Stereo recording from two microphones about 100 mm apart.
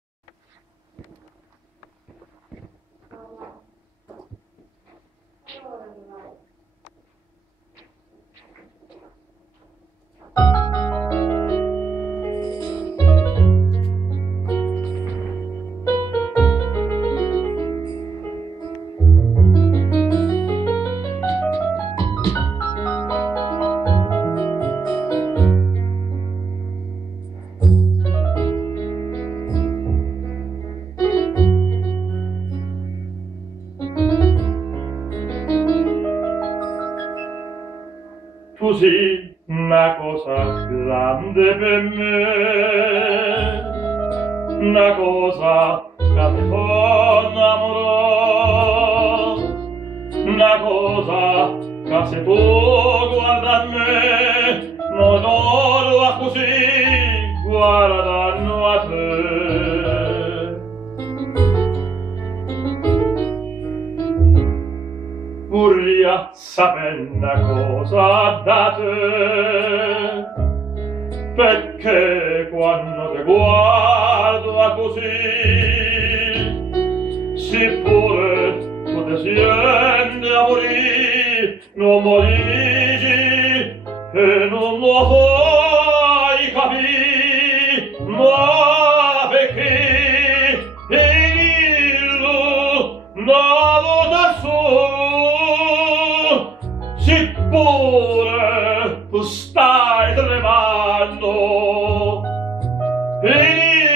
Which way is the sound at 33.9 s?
30° left (ahead or behind).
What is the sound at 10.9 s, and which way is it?
Music, 20° left (ahead or behind).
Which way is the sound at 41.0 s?
10° right (ahead or behind).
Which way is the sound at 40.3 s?
5° right (ahead or behind).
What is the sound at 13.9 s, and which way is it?
Music, 20° left (ahead or behind).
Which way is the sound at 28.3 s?
30° left (ahead or behind).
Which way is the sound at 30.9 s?
30° left (ahead or behind).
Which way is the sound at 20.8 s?
30° left (ahead or behind).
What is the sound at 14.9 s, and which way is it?
Music, 5° right (ahead or behind).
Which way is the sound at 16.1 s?
25° left (ahead or behind).